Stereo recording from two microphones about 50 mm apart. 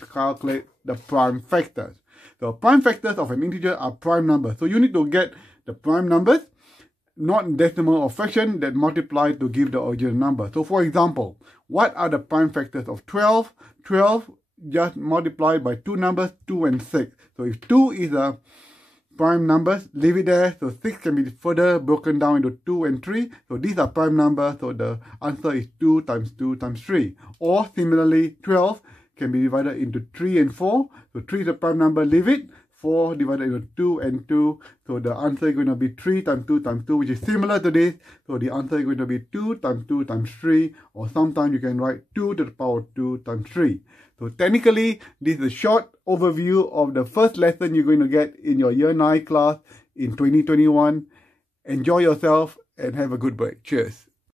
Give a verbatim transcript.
calculate the prime factors. The prime factors of an integer are prime numbers. So you need to get the prime numbers, not decimal or fraction, that multiply to give the original number. So for example, what are the prime factors of twelve? twelve just multiplied by two numbers, two and six. So if two is a prime numbers, leave it there. So six can be further broken down into two and three. So these are prime numbers. So the answer is two times two times three. Or similarly, twelve can be divided into three and four. So three is a prime number, leave it. four divided into two and two. So the answer is going to be three times two times two, which is similar to this. So the answer is going to be two times two times three. Or sometimes you can write two to the power two times three. So technically, this is a short overview of the first lesson you're going to get in your year nine class in twenty twenty-one. Enjoy yourself and have a good break. Cheers.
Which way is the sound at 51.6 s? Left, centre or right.
Centre.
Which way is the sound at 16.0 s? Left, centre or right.
Right.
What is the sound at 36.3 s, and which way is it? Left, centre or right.
Speech, left.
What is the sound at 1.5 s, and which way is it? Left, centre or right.
Speech, centre.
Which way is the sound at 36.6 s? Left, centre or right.
Centre.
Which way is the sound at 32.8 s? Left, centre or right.
Left.